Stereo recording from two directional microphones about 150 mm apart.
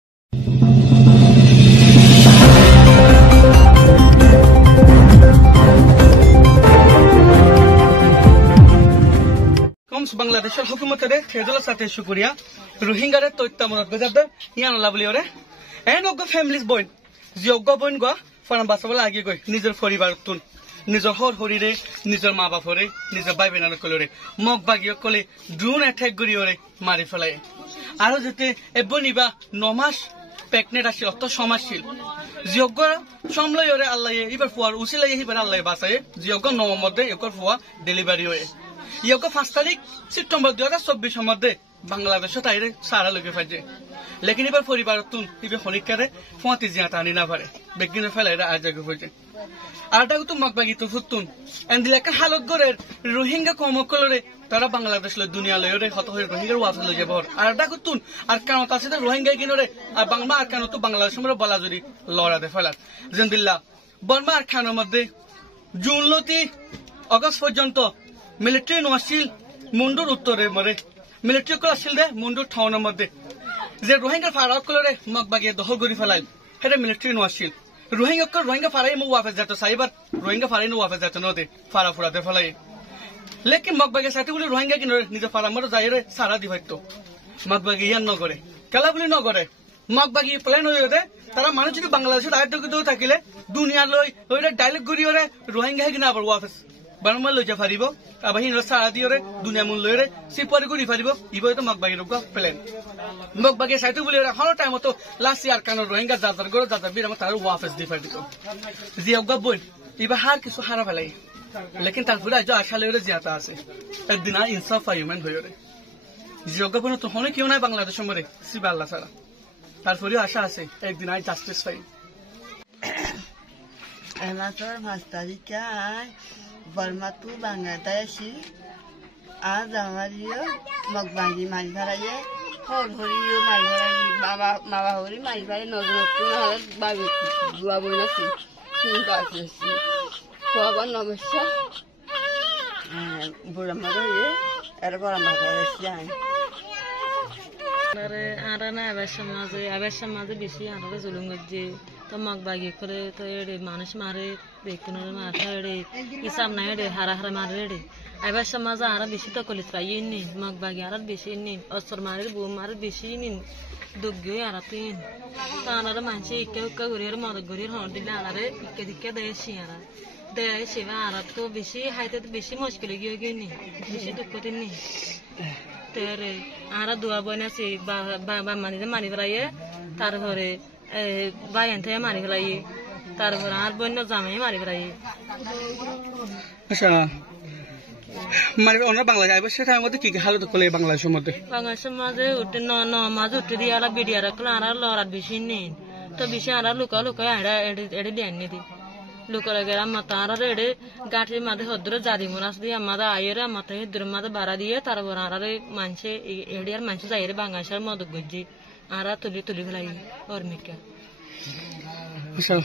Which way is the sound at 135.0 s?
5° right (ahead or behind).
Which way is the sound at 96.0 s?
10° right (ahead or behind).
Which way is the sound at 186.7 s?
90° right.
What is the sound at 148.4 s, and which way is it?
Speech, 10° left (ahead or behind).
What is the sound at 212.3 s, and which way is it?
A man's voice, 65° right (ahead or behind).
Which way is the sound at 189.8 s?
90° right.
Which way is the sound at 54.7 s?
10° right (ahead or behind).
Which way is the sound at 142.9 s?
Centre (ahead or behind).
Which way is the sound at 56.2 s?
10° right (ahead or behind).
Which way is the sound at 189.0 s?
45° right (ahead or behind).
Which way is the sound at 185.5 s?
25° left (ahead or behind).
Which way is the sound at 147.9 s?
5° right (ahead or behind).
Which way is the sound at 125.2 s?
5° left (ahead or behind).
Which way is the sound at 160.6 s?
10° right (ahead or behind).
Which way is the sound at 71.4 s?
10° right (ahead or behind).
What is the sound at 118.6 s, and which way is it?
Speech, 10° right (ahead or behind).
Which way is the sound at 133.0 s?
10° left (ahead or behind).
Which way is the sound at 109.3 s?
15° right (ahead or behind).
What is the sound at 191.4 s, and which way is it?
A man's voice, 10° right (ahead or behind).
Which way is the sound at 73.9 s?
10° right (ahead or behind).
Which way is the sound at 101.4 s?
10° right (ahead or behind).